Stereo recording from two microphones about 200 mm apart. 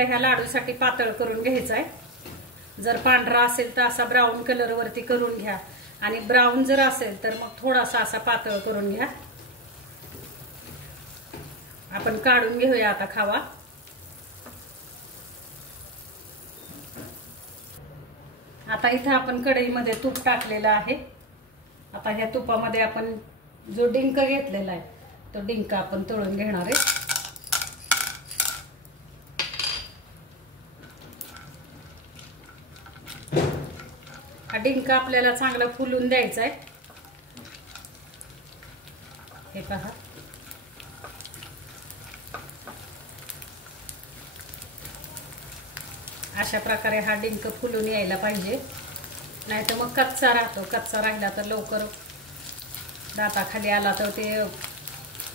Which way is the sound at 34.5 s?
45° right (ahead or behind).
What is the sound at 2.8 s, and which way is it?
A woman's voice, 50° right (ahead or behind).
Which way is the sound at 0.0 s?
50° right (ahead or behind).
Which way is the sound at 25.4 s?
40° right (ahead or behind).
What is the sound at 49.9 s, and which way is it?
Frying, 45° right (ahead or behind).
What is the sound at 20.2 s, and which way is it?
Speech, 65° right (ahead or behind).